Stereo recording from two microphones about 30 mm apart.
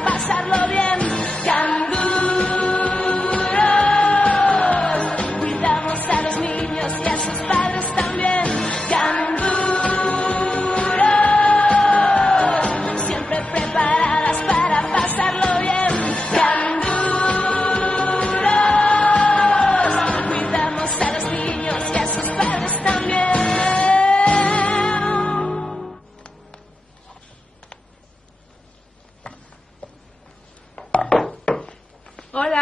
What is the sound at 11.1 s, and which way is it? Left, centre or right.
Music, left.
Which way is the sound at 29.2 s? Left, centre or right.
Left.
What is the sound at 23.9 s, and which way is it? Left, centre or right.
Music, left.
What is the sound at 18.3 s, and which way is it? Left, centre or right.
Choir, left.